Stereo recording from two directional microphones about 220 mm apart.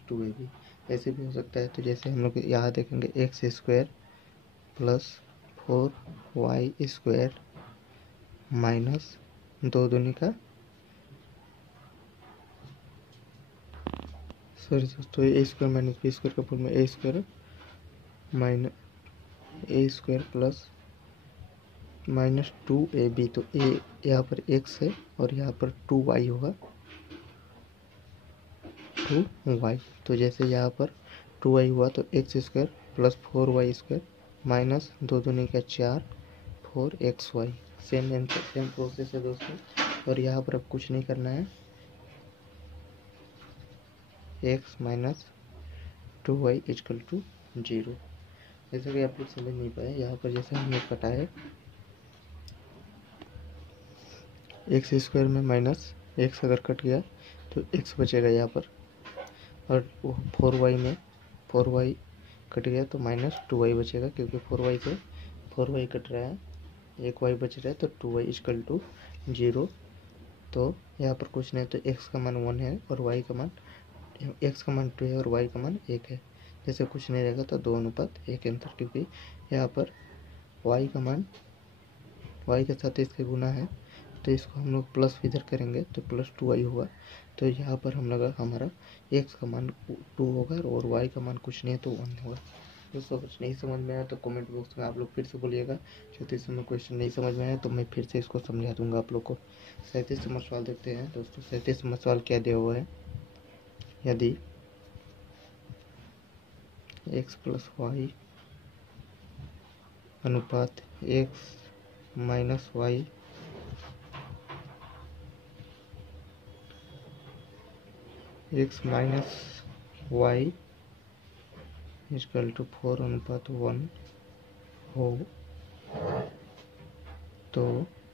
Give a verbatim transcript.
To A B, ऐसे भी हो सकता है। तो जैसे हम लोग यहाँ देखेंगे x square plus four Y square minus दो दूनी का सॉरी दोस्तों ए स्क्वायर माइनस बी स्क्वायर का फॉर्म में ए square minus A square plus minus two A B. तो ए यहाँ पर एक्स है और यहाँ पर टू वाई होगा, टू वाई। तो जैसे यहाँ पर टू वाई हुआ तो x square plus four Y square minus दो दूनी का चार four x Y. Same answer same process है दोस्तों। और यहाँ पर अब कुछ नहीं करना है, x minus two Y equal to zero. जैसे कि आप लोग समझ नहीं पाए, यहाँ पर जैसे हमने कटा है एक्स स्क्वायर में माइनस एक्स अगर कट गया तो एक्स बचेगा यहाँ पर, और फोर वाई में फोर वाई कट गया तो माइनस टू वाई बचेगा, क्योंकि फोर वाई से फोर वाई कट रहा है, एक वाई बच रहा है, तो to Y equal to zero. तो यहाँ पर कुछ नहीं, तो एक्स का मान वन है और वाई का मान एक्स का मान टू है और वाई का मान एक है। जैसे कुछ नहीं रहेगा तो दो अनुपात एक अंतर, क्योंकि यहाँ पर वाई का मान वाई के साथ इसके गुना है, तो इसको हम लोग प्लस इधर करेंगे तो प्लस टू वाई होगा। तो यहाँ पर हम लगा हमारा एक्स का मान टू होगा और वाई का मान कुछ नहीं है तो वन होगा। दोस्तों कुछ नहीं समझ में आया तो कमेंट बॉक्स में आप लोग फिर से बोलिएगा। शायद इस समय क्वेश्चन नहीं समझ में आया तो मैं फिर से इसको समझा दूंगा आप लोग को। सैंतीस नंबर सवाल देखते हैं दोस्तों। सैंतीस नंबर सवाल क्या दिया हुआ है, यदि एक्स प्लस वाई अनुपात x minus Y x minus Y equal to four अनुपात वन हो तो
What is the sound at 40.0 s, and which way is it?
Speech, 45° left (ahead or behind).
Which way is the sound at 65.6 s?
35° left (ahead or behind).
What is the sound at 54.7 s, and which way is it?
Speech, 40° left (ahead or behind).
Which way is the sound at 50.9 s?
45° left (ahead or behind).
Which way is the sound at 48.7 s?
45° left (ahead or behind).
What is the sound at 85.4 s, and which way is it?
Speech, 40° left (ahead or behind).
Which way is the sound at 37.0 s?
45° left (ahead or behind).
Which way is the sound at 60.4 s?
40° left (ahead or behind).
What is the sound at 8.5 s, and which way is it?
Speech, 50° left (ahead or behind).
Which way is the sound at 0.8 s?
45° left (ahead or behind).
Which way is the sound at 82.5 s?
40° left (ahead or behind).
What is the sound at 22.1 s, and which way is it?
Speech, 45° left (ahead or behind).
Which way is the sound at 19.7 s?
50° left (ahead or behind).